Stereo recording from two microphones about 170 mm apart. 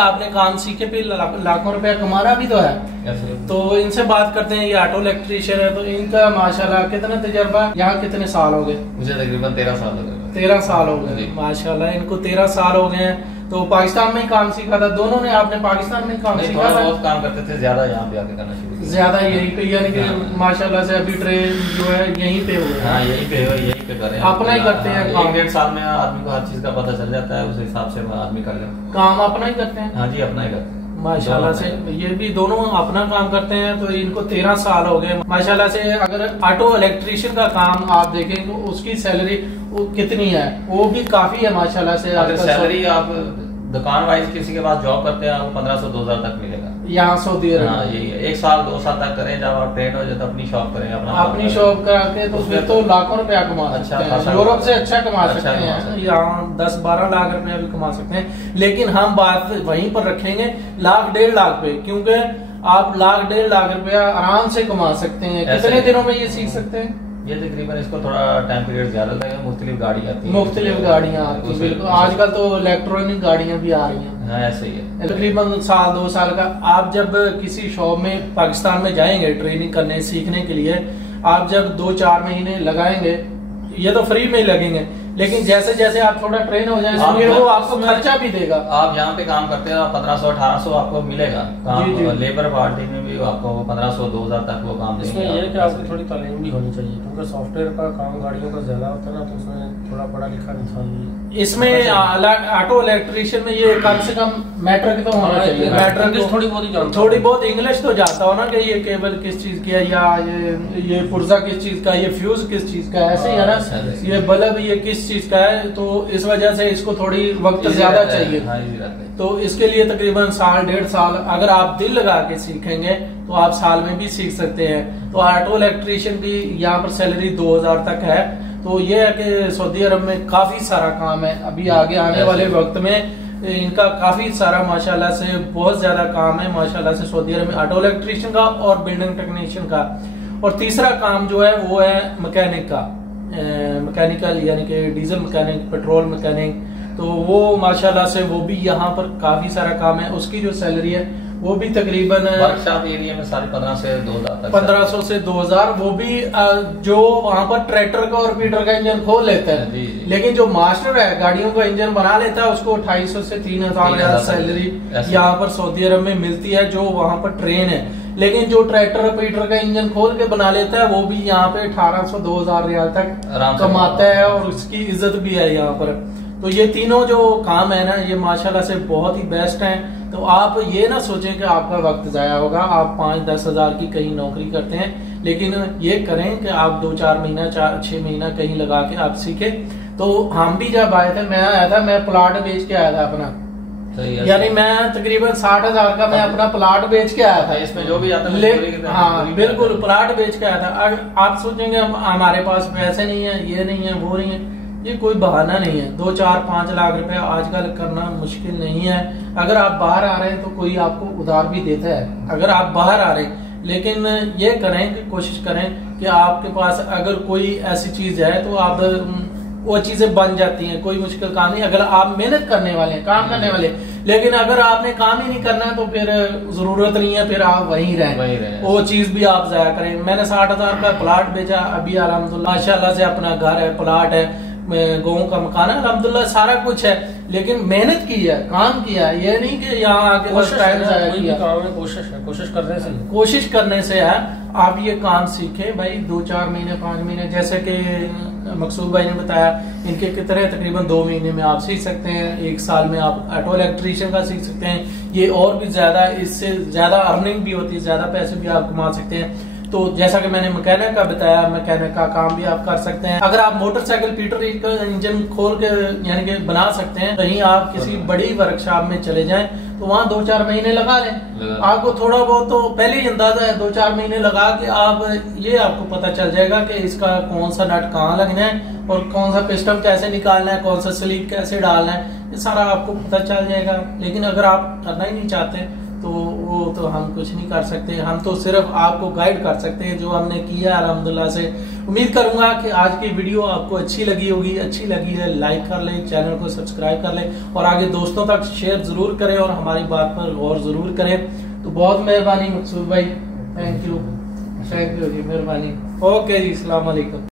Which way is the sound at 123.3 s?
15° right (ahead or behind).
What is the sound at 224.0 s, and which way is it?
Speech, 15° right (ahead or behind).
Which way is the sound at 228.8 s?
15° right (ahead or behind).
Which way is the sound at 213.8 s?
15° right (ahead or behind).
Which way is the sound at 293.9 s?
15° right (ahead or behind).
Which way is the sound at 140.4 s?
15° right (ahead or behind).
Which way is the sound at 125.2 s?
15° right (ahead or behind).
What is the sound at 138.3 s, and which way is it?
A man's voice, 15° right (ahead or behind).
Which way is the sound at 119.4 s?
15° right (ahead or behind).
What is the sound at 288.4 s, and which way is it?
Speech, 15° right (ahead or behind).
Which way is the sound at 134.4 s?
15° right (ahead or behind).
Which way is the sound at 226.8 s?
10° right (ahead or behind).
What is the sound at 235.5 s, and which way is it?
Speech, 15° right (ahead or behind).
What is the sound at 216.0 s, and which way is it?
Speech, 15° right (ahead or behind).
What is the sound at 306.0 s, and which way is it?
Speech, 15° right (ahead or behind).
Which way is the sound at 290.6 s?
20° right (ahead or behind).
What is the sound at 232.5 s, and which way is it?
Speech, 15° right (ahead or behind).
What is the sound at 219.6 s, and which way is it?
Speech, 10° right (ahead or behind).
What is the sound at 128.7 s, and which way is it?
A man's voice, 15° right (ahead or behind).